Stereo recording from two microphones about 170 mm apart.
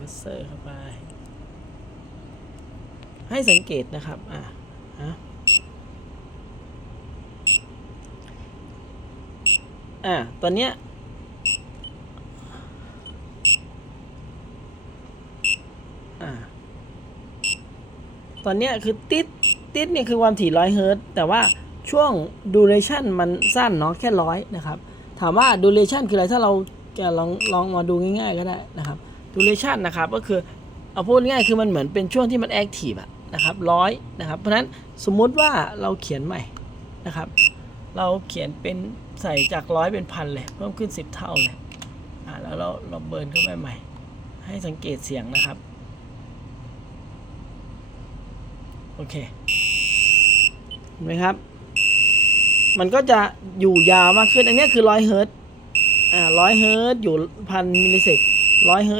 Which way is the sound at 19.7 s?
10° left (ahead or behind).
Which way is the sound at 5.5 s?
30° left (ahead or behind).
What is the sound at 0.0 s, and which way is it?
Speech, centre (ahead or behind).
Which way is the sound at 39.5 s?
Centre (ahead or behind).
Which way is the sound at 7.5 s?
30° left (ahead or behind).